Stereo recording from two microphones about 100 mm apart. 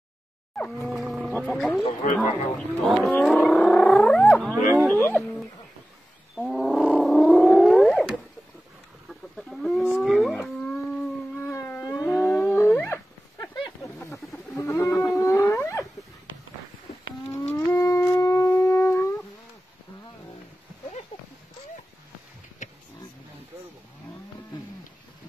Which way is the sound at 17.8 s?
30° left (ahead or behind).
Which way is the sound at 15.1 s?
30° left (ahead or behind).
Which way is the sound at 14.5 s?
30° left (ahead or behind).